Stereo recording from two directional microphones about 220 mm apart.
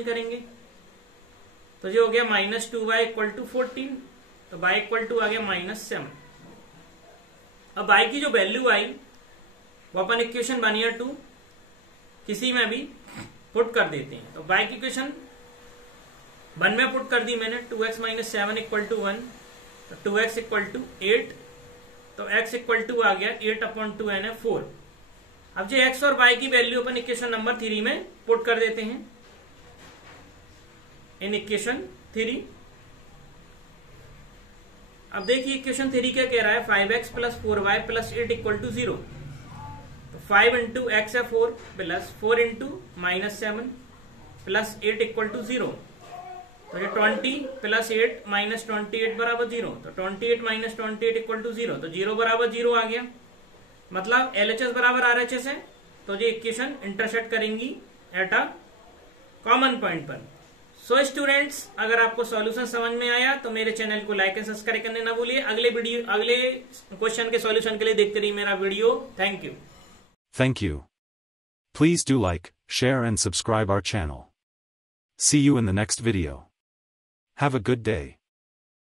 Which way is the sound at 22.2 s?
65° right (ahead or behind).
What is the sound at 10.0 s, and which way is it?
Speech, 65° right (ahead or behind).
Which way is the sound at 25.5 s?
65° right (ahead or behind).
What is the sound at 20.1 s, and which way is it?
A woman's voice, 65° right (ahead or behind).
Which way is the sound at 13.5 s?
65° right (ahead or behind).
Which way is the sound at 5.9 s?
60° right (ahead or behind).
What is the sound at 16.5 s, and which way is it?
A man's voice, 65° right (ahead or behind).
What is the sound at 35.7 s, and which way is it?
A woman's voice, 65° right (ahead or behind).